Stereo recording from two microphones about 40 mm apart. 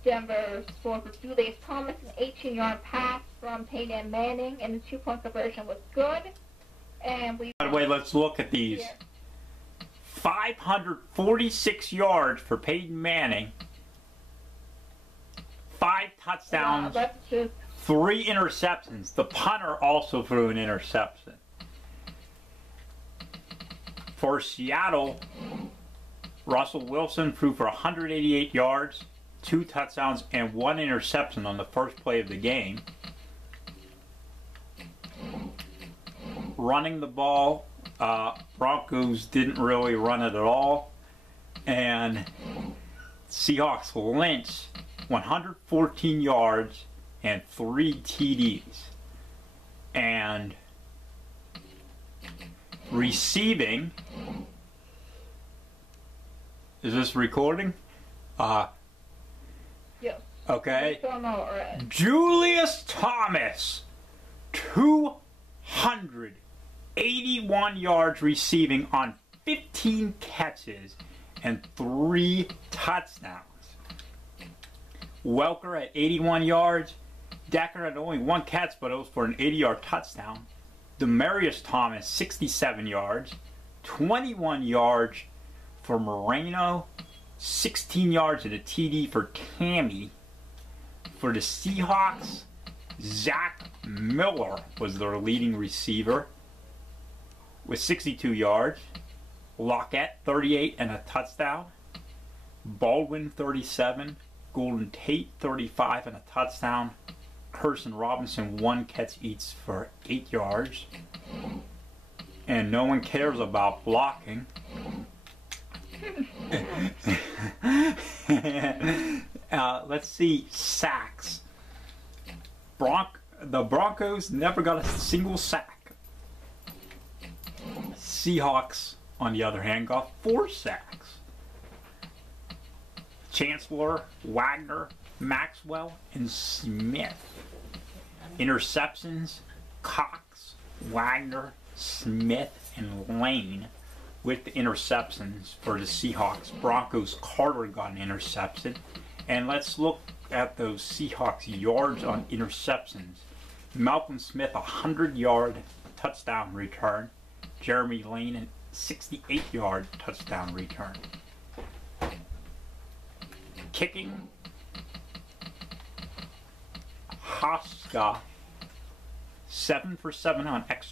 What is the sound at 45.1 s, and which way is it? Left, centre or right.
Speech, centre.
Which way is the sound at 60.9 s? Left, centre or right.
Centre.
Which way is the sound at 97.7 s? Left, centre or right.
Centre.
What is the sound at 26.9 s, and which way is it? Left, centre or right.
Speech, centre.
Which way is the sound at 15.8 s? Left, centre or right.
Centre.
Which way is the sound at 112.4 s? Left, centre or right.
Right.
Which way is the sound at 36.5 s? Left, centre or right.
Right.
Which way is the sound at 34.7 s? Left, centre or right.
Centre.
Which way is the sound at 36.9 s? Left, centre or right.
Centre.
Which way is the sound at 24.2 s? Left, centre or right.
Centre.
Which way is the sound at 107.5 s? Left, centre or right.
Centre.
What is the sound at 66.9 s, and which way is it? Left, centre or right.
Speech, centre.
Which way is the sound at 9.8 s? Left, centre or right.
Centre.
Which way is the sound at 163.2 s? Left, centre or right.
Centre.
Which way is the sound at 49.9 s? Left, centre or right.
Centre.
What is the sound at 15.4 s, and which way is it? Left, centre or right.
Clicking, centre.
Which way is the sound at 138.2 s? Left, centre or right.
Centre.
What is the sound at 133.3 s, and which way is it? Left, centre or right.
Speech, centre.